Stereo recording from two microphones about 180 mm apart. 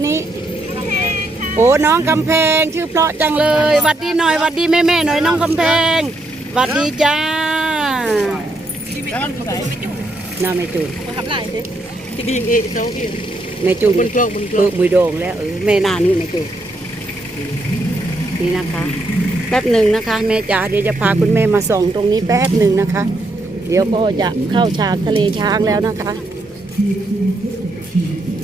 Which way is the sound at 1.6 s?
15° right (ahead or behind).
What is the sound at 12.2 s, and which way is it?
Speech, 45° left (ahead or behind).